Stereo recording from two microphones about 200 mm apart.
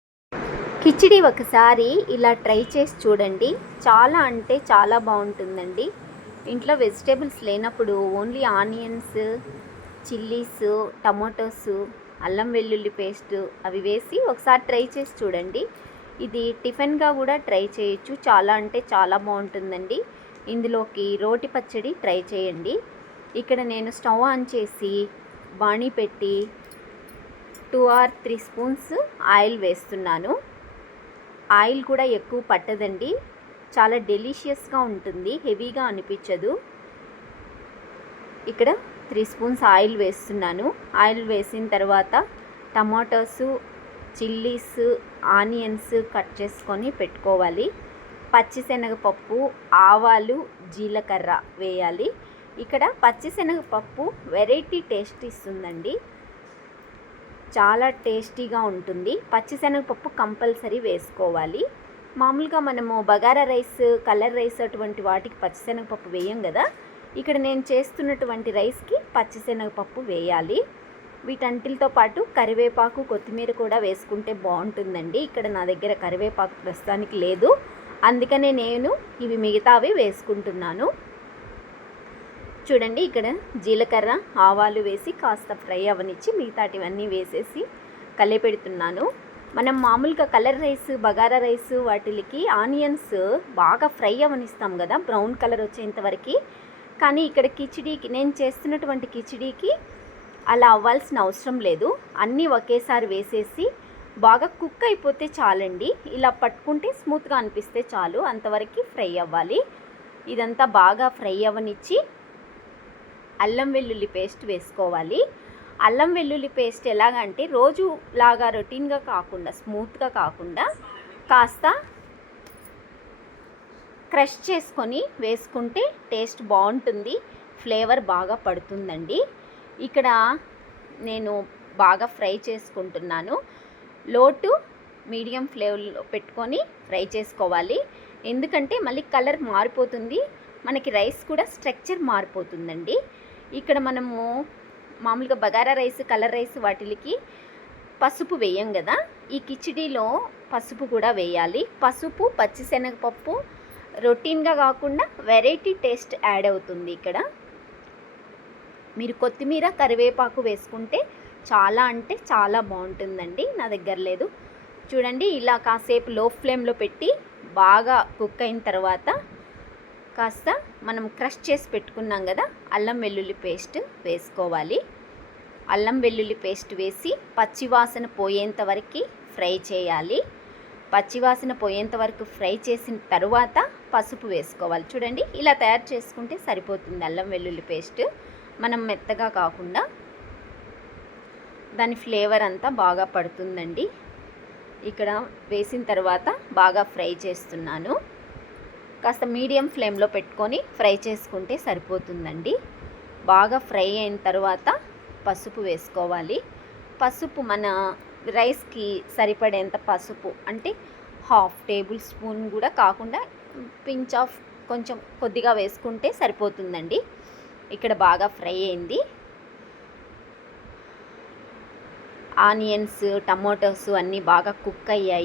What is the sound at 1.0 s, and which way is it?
A woman's voice, 15° left (ahead or behind).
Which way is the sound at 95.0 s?
35° left (ahead or behind).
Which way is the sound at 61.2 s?
35° left (ahead or behind).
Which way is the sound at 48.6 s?
10° left (ahead or behind).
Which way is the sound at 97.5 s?
35° left (ahead or behind).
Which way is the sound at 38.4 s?
45° left (ahead or behind).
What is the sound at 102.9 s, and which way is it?
A woman's voice, 5° left (ahead or behind).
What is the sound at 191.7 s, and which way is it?
A woman's voice, 5° left (ahead or behind).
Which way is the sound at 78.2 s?
40° left (ahead or behind).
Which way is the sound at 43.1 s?
40° left (ahead or behind).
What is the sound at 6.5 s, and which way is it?
Speech, 45° left (ahead or behind).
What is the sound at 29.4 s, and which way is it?
A woman's voice, 40° left (ahead or behind).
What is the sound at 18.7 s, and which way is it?
Speech, 40° left (ahead or behind).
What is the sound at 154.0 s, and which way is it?
A woman's voice, 5° left (ahead or behind).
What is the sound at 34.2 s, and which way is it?
A woman's voice, 35° left (ahead or behind).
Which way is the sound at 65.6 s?
10° left (ahead or behind).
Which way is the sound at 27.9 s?
10° left (ahead or behind).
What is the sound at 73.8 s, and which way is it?
Speech, 40° left (ahead or behind).